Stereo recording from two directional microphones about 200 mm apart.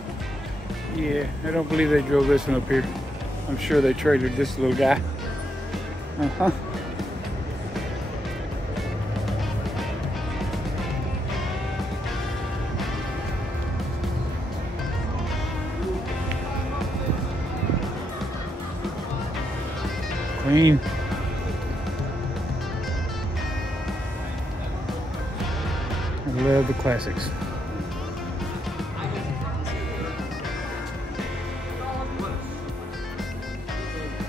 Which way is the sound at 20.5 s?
15° right (ahead or behind).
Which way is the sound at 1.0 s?
Centre (ahead or behind).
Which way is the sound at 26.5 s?
10° right (ahead or behind).